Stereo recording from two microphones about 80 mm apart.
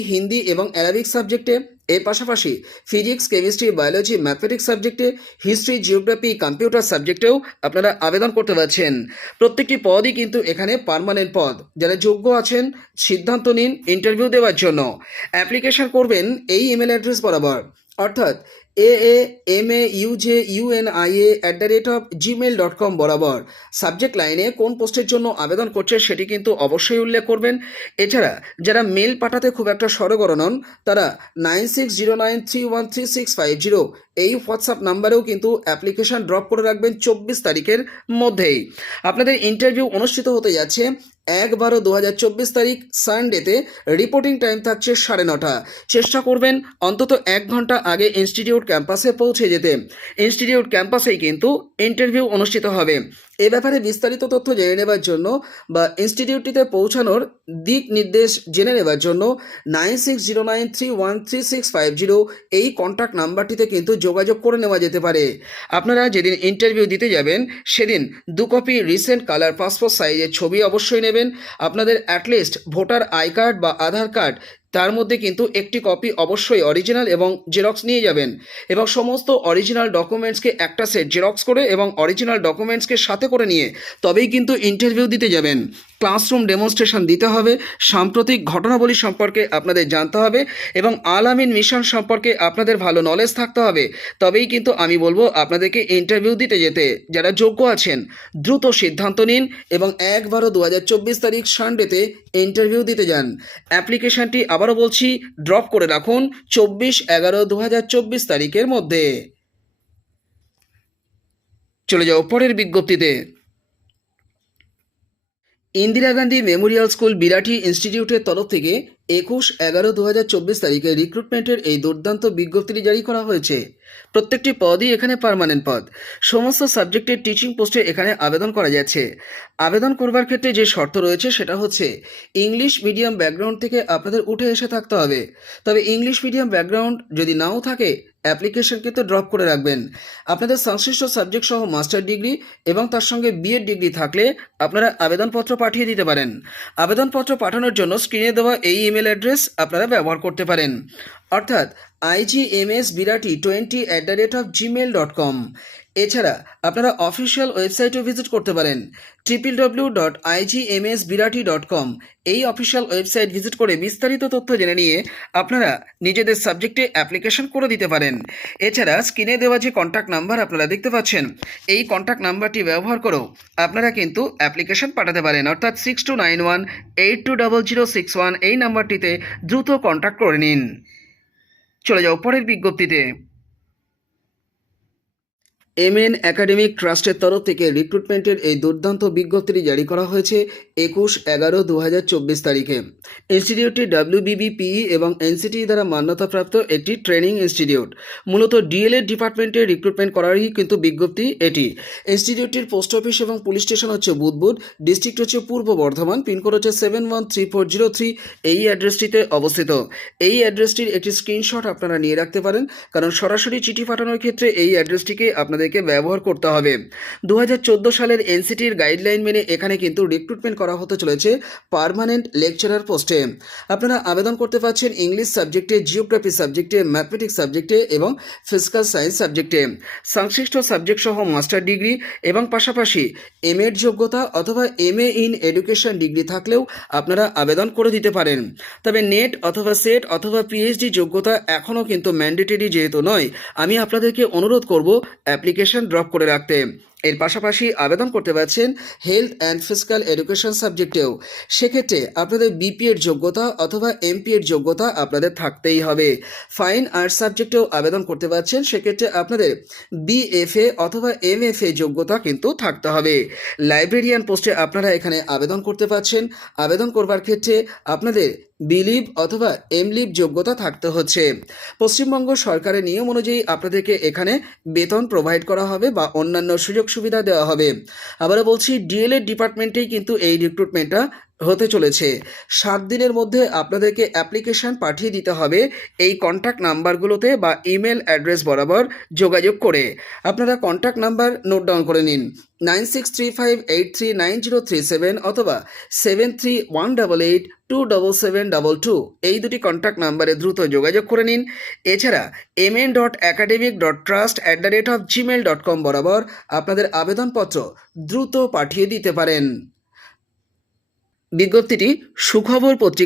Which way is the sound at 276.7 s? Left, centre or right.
Left.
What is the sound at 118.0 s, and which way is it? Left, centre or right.
Speech, left.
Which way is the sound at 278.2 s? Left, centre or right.
Left.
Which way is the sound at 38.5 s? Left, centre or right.
Left.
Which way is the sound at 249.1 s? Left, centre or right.
Left.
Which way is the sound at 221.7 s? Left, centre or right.
Left.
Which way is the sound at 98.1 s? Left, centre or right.
Centre.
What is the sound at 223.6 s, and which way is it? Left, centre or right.
Speech, left.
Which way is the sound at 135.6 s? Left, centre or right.
Left.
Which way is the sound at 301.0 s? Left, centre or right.
Centre.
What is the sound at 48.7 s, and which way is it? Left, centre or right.
Speech, left.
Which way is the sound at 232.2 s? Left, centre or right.
Centre.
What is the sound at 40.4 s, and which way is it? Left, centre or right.
Speech, left.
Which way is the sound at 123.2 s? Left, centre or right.
Left.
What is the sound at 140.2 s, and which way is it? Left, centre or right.
Speech, left.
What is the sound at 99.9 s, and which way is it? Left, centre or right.
Speech, left.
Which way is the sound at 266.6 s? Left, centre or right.
Left.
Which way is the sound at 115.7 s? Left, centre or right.
Left.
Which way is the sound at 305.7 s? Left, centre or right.
Left.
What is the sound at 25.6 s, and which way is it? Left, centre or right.
Speech, left.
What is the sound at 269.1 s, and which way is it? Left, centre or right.
Speech, left.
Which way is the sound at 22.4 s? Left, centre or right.
Left.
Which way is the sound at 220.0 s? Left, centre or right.
Left.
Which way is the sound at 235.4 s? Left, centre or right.
Left.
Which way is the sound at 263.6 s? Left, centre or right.
Left.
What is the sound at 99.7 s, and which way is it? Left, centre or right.
Speech, left.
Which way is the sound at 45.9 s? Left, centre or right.
Left.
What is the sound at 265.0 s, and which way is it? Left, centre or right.
Speech, left.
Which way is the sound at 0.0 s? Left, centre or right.
Left.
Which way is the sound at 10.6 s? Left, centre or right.
Left.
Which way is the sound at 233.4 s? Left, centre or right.
Left.